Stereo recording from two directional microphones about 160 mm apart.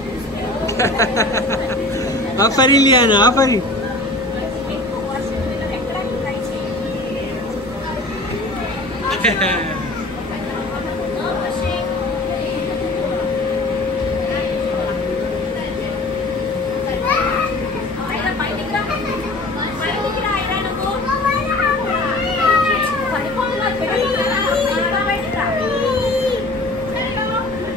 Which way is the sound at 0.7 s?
20° left (ahead or behind).